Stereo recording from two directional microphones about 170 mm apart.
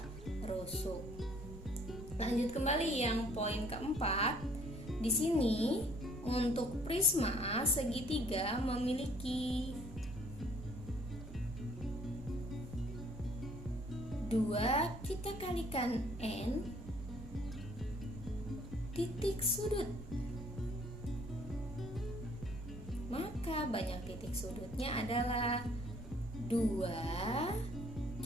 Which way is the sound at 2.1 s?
40° left (ahead or behind).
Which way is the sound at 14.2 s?
35° left (ahead or behind).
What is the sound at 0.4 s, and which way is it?
Music, 35° left (ahead or behind).